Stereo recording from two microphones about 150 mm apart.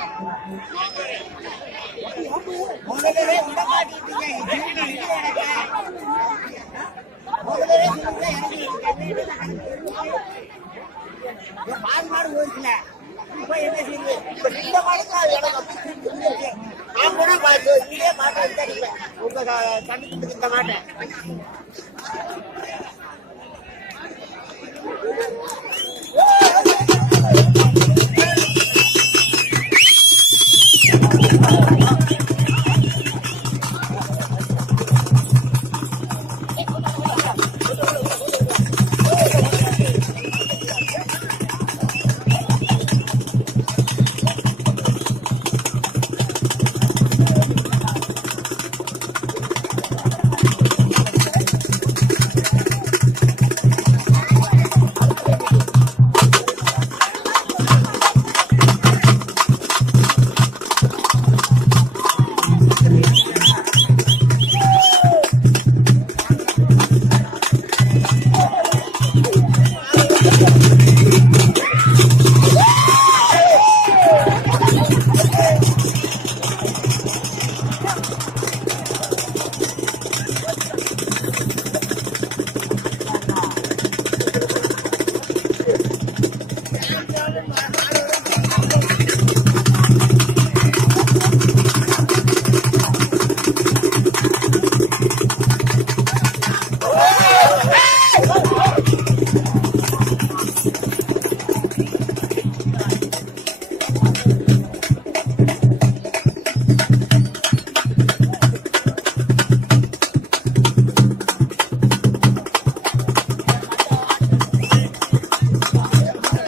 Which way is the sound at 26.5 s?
35° right (ahead or behind).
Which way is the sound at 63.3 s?
55° right (ahead or behind).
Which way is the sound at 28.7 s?
85° right.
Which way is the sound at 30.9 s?
80° right.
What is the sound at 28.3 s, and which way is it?
Music, 50° right (ahead or behind).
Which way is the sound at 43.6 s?
45° right (ahead or behind).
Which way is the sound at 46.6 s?
45° right (ahead or behind).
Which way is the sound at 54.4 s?
20° right (ahead or behind).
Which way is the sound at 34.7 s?
15° right (ahead or behind).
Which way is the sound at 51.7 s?
90° right.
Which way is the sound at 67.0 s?
45° right (ahead or behind).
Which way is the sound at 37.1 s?
35° right (ahead or behind).